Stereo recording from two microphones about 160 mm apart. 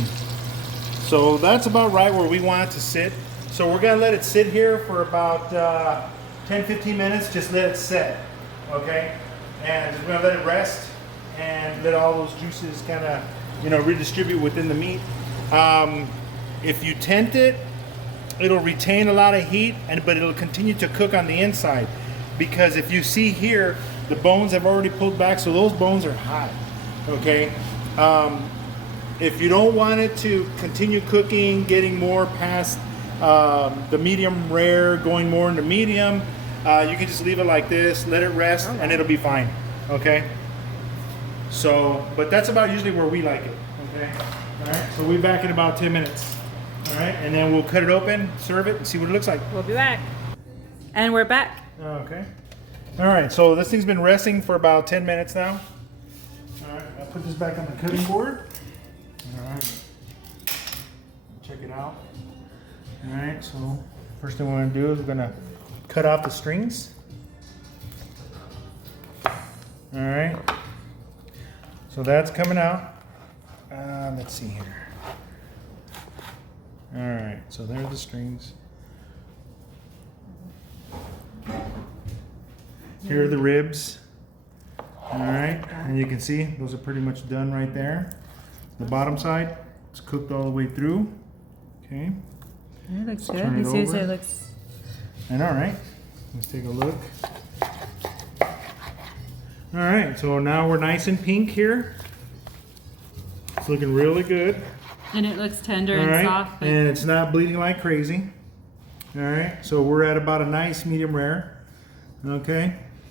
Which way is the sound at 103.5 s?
10° right (ahead or behind).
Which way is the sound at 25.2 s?
35° right (ahead or behind).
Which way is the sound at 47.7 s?
90° right.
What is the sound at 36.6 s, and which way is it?
Speech, 60° right (ahead or behind).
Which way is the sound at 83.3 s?
10° right (ahead or behind).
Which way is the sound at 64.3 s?
20° right (ahead or behind).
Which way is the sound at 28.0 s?
30° right (ahead or behind).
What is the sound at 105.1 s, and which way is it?
A woman's voice, 35° left (ahead or behind).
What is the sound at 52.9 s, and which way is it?
Speech, 40° right (ahead or behind).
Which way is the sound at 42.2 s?
90° right.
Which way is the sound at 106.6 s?
30° right (ahead or behind).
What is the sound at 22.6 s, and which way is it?
Speech, 90° right.